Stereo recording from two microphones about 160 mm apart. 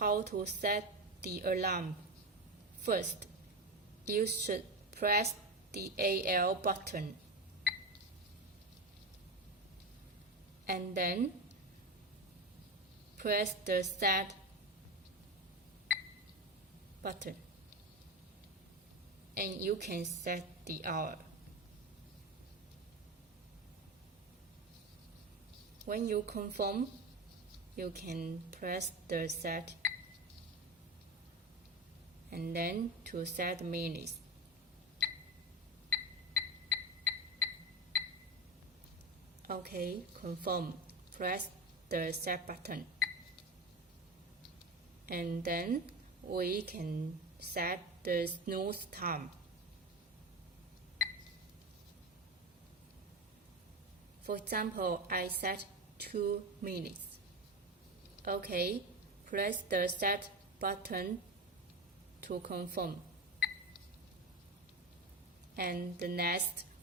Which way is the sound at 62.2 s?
65° right (ahead or behind).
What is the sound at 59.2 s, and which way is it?
Speech, 55° right (ahead or behind).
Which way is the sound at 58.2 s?
70° right (ahead or behind).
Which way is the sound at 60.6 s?
75° right (ahead or behind).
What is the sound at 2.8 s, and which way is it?
A woman's voice, 65° right (ahead or behind).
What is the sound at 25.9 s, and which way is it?
Speech, 65° right (ahead or behind).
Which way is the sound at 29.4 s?
70° right (ahead or behind).